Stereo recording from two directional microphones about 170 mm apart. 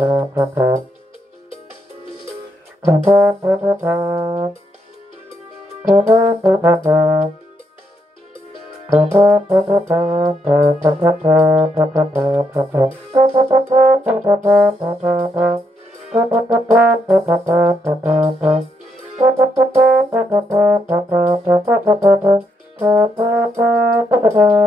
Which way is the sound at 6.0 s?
20° right (ahead or behind).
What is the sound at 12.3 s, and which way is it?
Brass instrument, 15° right (ahead or behind).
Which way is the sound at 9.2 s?
15° right (ahead or behind).